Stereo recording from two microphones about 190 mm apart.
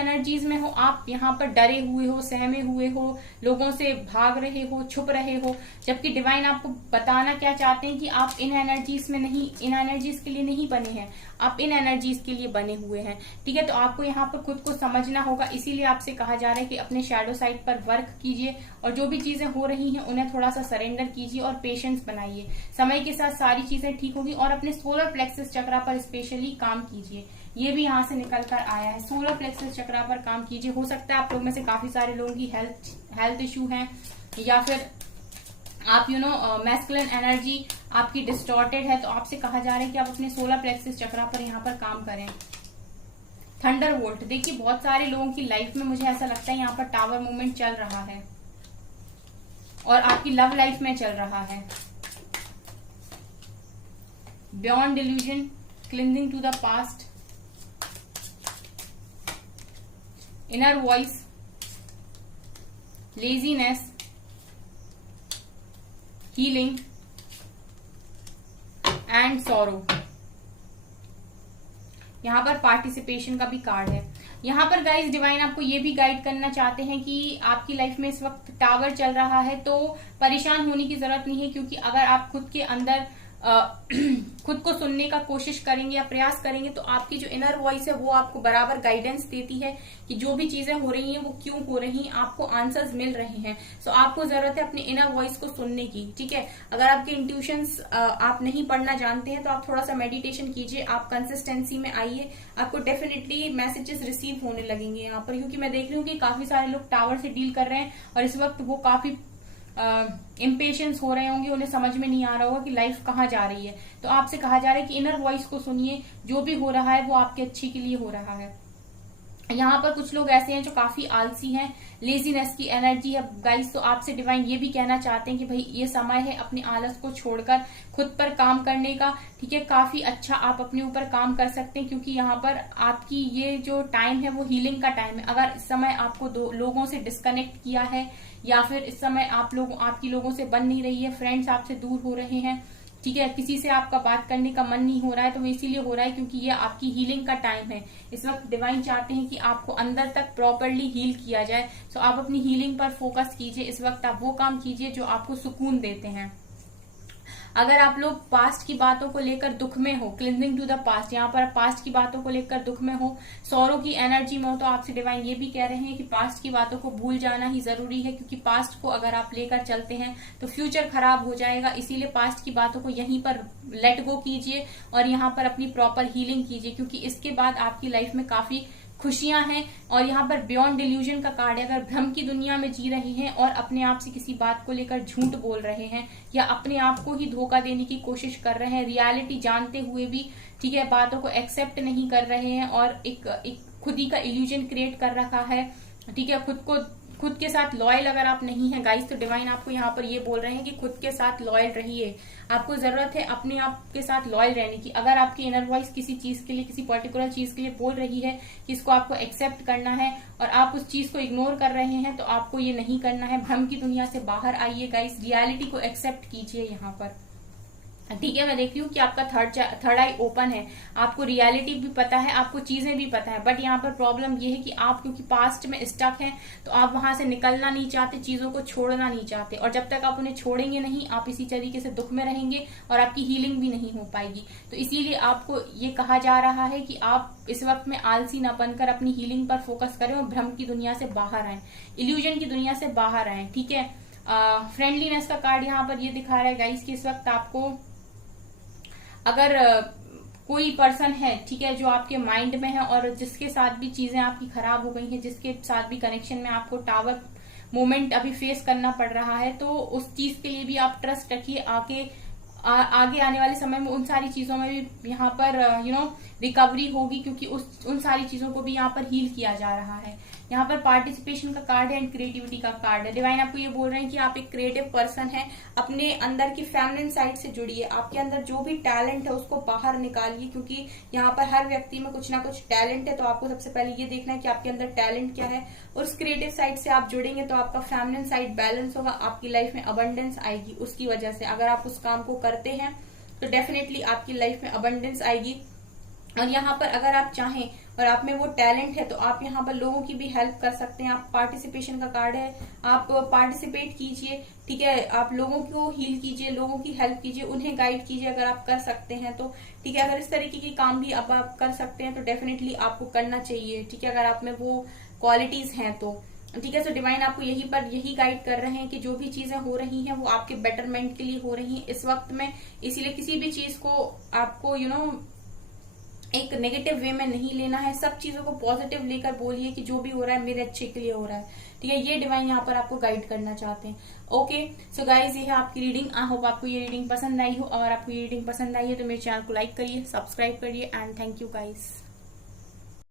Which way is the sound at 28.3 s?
55° right (ahead or behind).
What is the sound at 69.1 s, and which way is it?
Speech, 60° right (ahead or behind).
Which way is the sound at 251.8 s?
55° right (ahead or behind).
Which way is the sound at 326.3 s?
55° right (ahead or behind).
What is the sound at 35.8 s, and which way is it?
A woman's voice, 55° right (ahead or behind).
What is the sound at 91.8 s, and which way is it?
A woman's voice, 60° right (ahead or behind).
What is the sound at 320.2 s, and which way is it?
A woman's voice, 55° right (ahead or behind).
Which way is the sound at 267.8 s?
60° right (ahead or behind).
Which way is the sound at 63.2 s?
55° right (ahead or behind).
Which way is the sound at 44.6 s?
55° right (ahead or behind).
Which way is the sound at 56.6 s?
50° right (ahead or behind).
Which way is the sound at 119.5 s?
55° right (ahead or behind).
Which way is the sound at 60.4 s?
55° right (ahead or behind).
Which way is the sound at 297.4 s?
55° right (ahead or behind).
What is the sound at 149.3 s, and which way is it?
A woman's voice, 60° right (ahead or behind).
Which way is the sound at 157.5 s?
65° right (ahead or behind).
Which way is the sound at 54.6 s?
55° right (ahead or behind).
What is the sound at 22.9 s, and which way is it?
A woman's voice, 55° right (ahead or behind).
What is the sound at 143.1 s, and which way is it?
A woman's voice, 55° right (ahead or behind).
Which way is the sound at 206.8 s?
55° right (ahead or behind).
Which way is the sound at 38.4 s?
55° right (ahead or behind).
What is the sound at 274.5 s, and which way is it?
A woman's voice, 60° right (ahead or behind).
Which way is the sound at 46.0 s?
50° right (ahead or behind).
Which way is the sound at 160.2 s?
55° right (ahead or behind).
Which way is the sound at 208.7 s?
55° right (ahead or behind).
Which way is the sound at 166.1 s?
55° right (ahead or behind).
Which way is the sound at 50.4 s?
55° right (ahead or behind).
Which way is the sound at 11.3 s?
60° right (ahead or behind).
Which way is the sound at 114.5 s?
55° right (ahead or behind).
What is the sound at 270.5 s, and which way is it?
A woman's voice, 60° right (ahead or behind).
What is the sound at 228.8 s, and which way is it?
A woman's voice, 60° right (ahead or behind).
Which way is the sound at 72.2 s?
55° right (ahead or behind).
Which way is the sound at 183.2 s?
55° right (ahead or behind).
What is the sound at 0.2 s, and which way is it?
A woman's voice, 60° right (ahead or behind).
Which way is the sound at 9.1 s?
65° right (ahead or behind).